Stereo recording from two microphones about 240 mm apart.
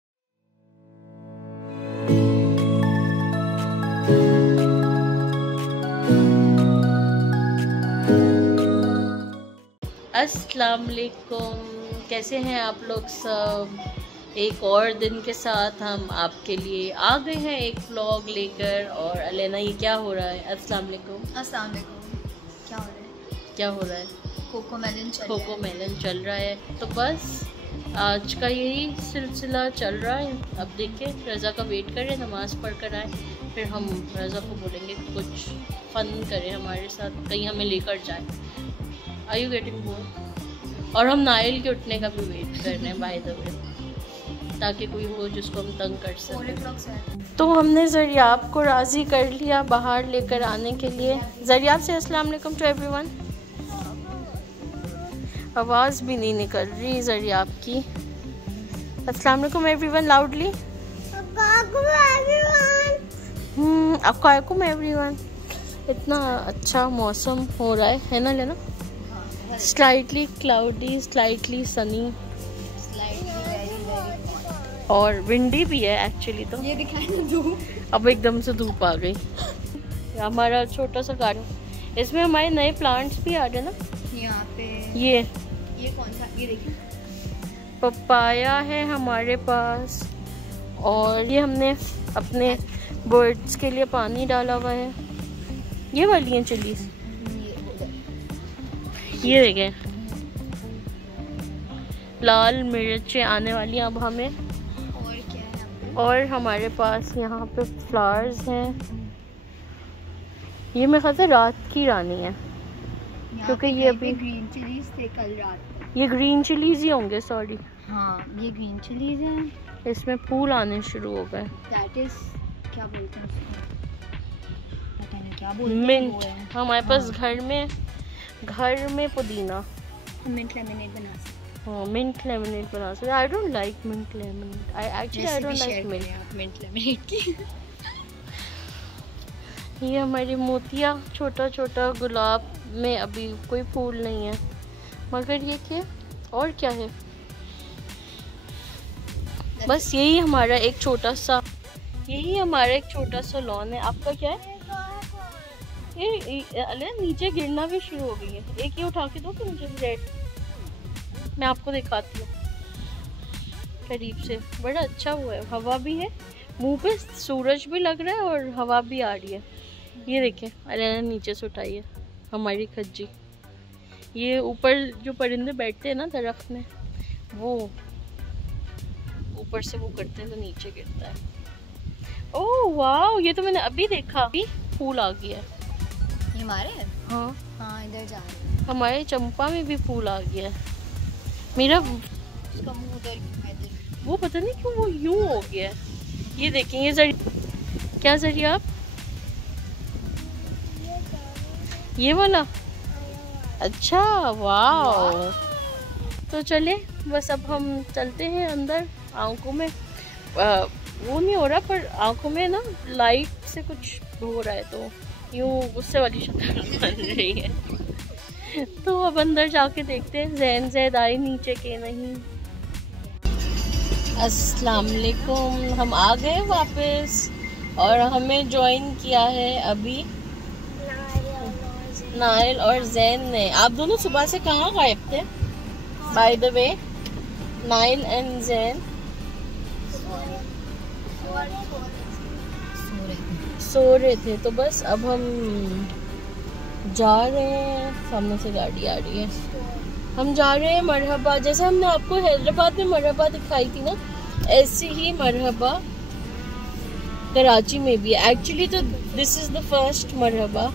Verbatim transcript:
अस्सलाम वालेकुम, कैसे हैं आप लोग सब। एक और दिन के साथ हम आपके लिए आ गए हैं एक व्लॉग लेकर। और अलेना, ये क्या हो रहा है? अस्सलाम वालेकुम। अस्सलाम वालेकुम। क्या हो रहा है? क्या हो रहा है? कोको मेलन चल रहा है। कोको मेलन चल रहा है। तो बस आज का यही सिलसिला चल रहा है। अब देखें, रज़ा का वेट करें, नमाज़ पढ़ कर आए, फिर हम रज़ा को बोलेंगे कुछ फ़न करें हमारे साथ, कहीं हमें लेकर जाए। Are you getting bored? और हम नाइल के उठने का भी वेट कर रहे हैं बाय द वे, ताकि कोई हो जिसको हम तंग कर सकें। तो हमने ज़रियाब को राज़ी कर लिया बाहर लेकर आने के लिए। ज़रियाब से अस्सलाम वालेकुम टू एवरीवन। आवाज़ भी नहीं निकल रही ज़रियाब की। अस्सलाम वालेकुम एवरीवन लाउडली। अस्सलाम एवरीवन। इतना अच्छा मौसम हो रहा है है ना लेना? स्लाइटली क्लाउडी, स्लाइटली सनी, और विंडी भी है एक्चुअली। तो ये दिखाई ना धूप, अब एकदम से धूप आ गई। हमारा छोटा सा गार्डन, इसमें हमारे नए प्लांट्स भी आ रहे ना। यहाँ पे ये ये कौन सा? ये देखिए, पपाया है हमारे पास। और ये हमने अपने बर्ड्स के लिए पानी डाला हुआ है। ये वाली हैं चिलीज, ये देखें लाल मिर्चें आने वाली हैं अब हमें। और क्या है? और हमारे पास यहाँ पे फ्लावर्स हैं। ये मेरे ख्याल से रात की रानी है, क्योंकि ये अभी ग्रीन चिलीज थे कल रात। ये ग्रीन चिलीज ही होंगे, सॉरी। हाँ, ये ग्रीन चिलीज हैं। इसमें फूल आने शुरू हो गए। दैट इज क्या बोलते हैं उसको, पता नहीं क्या बोलते हैं। मिंट हमारे पास घर में घर में पुदीना। मिंट लेमनेड बना सकते। हाँ, मिंट लेमनेड बना सकते। I don't like mint lemonade. I actually I don't like mint mint lemonade की। ये हमारी मोतिया, छोटा छोटा गुलाब में अभी कोई फूल नहीं है, मगर ये क्या और क्या है? बस यही हमारा एक छोटा सा यही हमारा एक छोटा सा लॉन है। आपका क्या है? ये अले नीचे गिरना भी शुरू हो गई है। एक ये उठा के दो कि मुझे रेड, मैं आपको दिखाती हूँ करीब से। बड़ा अच्छा हुआ है, हवा भी है, मुंह पे सूरज भी लग रहा है और हवा भी आ रही है। ये देखें, अले नीचे से उठाई है हमारी खज्जी। ये ऊपर जो परिंदे बैठते हैं ना दरख्त में, वो ऊपर से वो करते हैं तो नीचे गिरता है। ओह वाह, ये तो मैंने अभी देखा, अभी फूल आ गया है। ये हमारे? हाँ हाँ, इधर जा रहे हैं। हमारे चंपा में भी फूल आ गया है। मेरा उसका मुंह उधर, वो पता नहीं क्यों वो यूं हो गया है। ये देखें, ये जरी क्या जरिए आप? ये वाला? अच्छा, वाह। तो चले बस अब हम चलते हैं अंदर। आंखों में आ, वो नहीं हो रहा, पर आंखों में ना लाइट से कुछ हो रहा है, तो यूँ गुस्से वाली शक्ल बन रही है। तो अब अंदर जाके देखते हैं जैन जैद आए नीचे के नहीं। अस्सलाम वालेकुम, हम आ गए वापस और हमें ज्वाइन किया है अभी नाइल और जैन ने। आप दोनों सुबह से कहाँ गायब थे? By the way, Nile and Jain सो रहे थे। तो बस अब हम जा रहे हैं, सामने से गाड़ी आ रही है। हम जा रहे हैं मरहबा। जैसे हमने आपको हैदराबाद में मरहबा दिखाई थी ना, ऐसे ही मरहबा कराची में भी है। एक्चुअली तो this is the first Marhaba.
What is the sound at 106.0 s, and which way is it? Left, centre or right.
A woman's voice, centre.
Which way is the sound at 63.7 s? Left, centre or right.
Centre.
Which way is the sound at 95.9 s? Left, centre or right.
Centre.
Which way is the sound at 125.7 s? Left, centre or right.
Centre.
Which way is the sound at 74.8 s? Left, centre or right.
Centre.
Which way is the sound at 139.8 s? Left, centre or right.
Centre.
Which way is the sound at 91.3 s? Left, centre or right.
Centre.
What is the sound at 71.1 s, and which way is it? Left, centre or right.
A woman's voice, centre.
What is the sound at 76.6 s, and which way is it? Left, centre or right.
A woman's voice, right.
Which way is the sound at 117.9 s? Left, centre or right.
Left.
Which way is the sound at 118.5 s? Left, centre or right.
Left.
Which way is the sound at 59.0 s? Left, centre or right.
Centre.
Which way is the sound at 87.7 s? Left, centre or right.
Centre.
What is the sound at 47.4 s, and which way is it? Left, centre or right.
A woman's voice, centre.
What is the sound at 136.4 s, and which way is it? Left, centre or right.
Speech, left.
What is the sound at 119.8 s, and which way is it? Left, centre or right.
Speech, centre.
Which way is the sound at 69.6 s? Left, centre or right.
Centre.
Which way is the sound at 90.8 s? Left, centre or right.
Centre.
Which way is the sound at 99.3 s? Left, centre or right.
Centre.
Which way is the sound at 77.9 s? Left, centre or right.
Centre.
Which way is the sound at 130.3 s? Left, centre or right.
Left.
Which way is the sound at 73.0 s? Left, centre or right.
Left.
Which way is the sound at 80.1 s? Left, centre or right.
Centre.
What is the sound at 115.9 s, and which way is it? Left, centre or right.
A woman's voice, centre.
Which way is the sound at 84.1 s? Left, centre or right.
Left.